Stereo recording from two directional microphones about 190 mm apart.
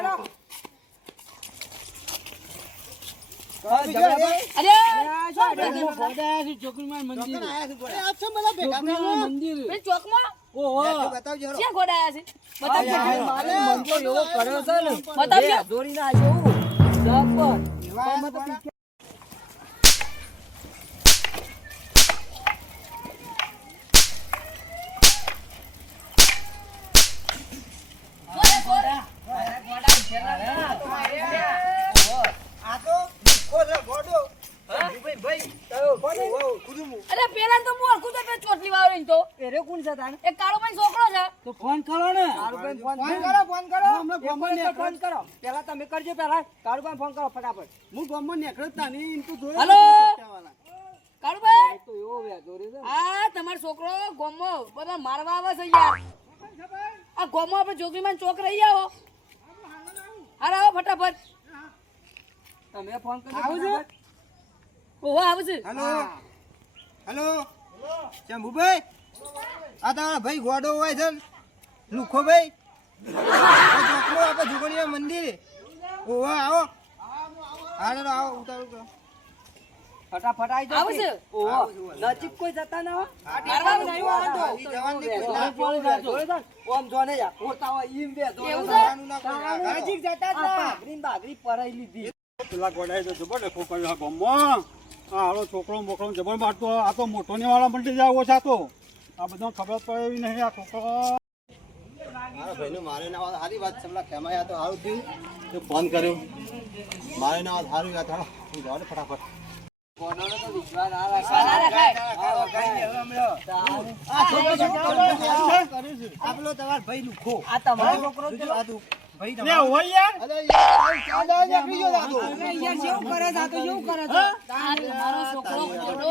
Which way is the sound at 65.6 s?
5° right (ahead or behind).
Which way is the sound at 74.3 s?
5° left (ahead or behind).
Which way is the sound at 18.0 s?
Centre (ahead or behind).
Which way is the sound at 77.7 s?
Centre (ahead or behind).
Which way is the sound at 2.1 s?
30° right (ahead or behind).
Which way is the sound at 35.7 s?
10° right (ahead or behind).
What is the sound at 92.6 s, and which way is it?
Speech, 10° left (ahead or behind).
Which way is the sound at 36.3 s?
Centre (ahead or behind).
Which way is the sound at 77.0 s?
30° right (ahead or behind).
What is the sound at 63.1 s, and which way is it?
A woman's voice, centre (ahead or behind).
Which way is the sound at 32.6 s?
15° right (ahead or behind).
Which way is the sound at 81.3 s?
5° right (ahead or behind).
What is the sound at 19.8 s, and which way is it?
Whip, centre (ahead or behind).